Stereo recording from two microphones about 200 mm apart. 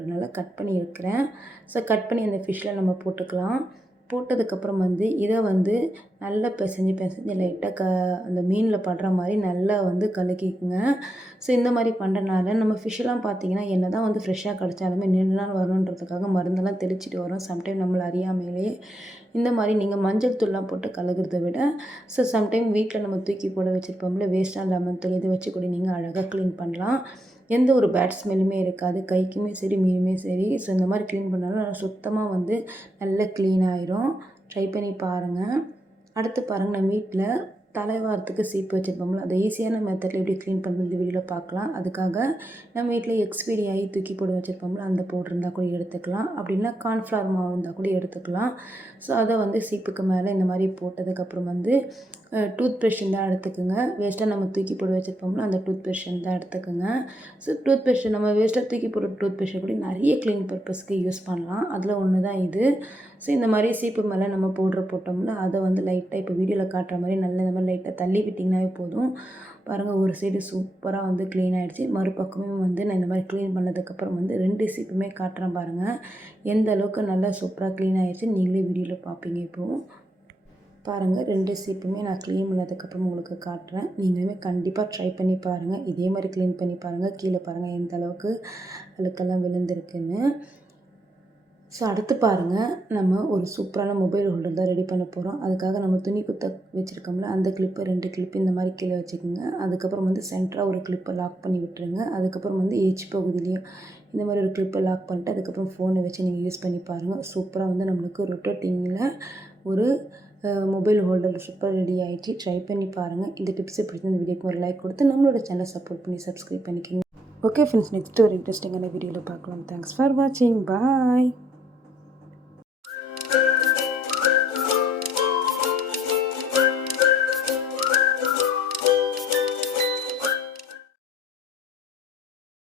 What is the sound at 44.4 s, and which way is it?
Speech, 10° right (ahead or behind).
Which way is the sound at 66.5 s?
10° right (ahead or behind).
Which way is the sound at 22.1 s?
5° right (ahead or behind).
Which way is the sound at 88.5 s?
15° right (ahead or behind).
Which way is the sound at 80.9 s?
20° right (ahead or behind).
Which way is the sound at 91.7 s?
15° right (ahead or behind).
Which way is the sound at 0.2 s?
10° right (ahead or behind).